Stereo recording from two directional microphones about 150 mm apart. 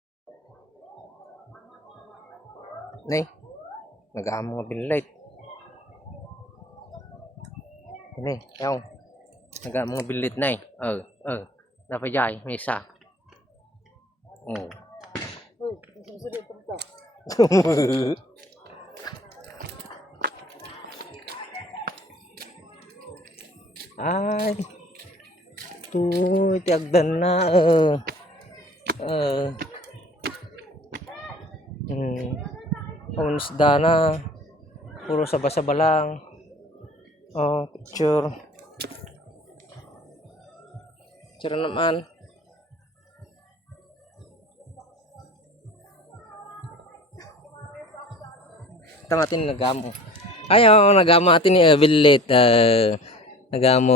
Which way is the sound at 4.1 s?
20° left (ahead or behind).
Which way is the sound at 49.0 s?
20° left (ahead or behind).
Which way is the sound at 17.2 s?
20° left (ahead or behind).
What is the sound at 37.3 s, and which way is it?
Speech, 40° left (ahead or behind).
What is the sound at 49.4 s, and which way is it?
Speech, 40° left (ahead or behind).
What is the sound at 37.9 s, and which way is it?
Speech, 25° left (ahead or behind).